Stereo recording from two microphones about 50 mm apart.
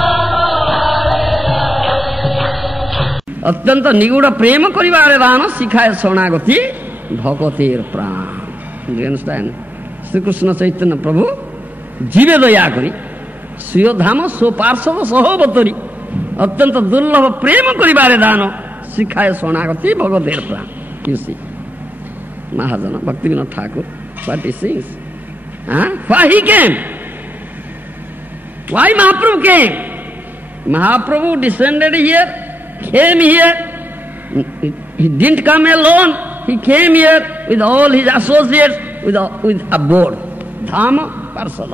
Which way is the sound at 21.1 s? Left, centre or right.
Right.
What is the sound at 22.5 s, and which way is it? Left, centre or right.
A man's voice, right.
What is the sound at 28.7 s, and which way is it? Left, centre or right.
A man's voice, right.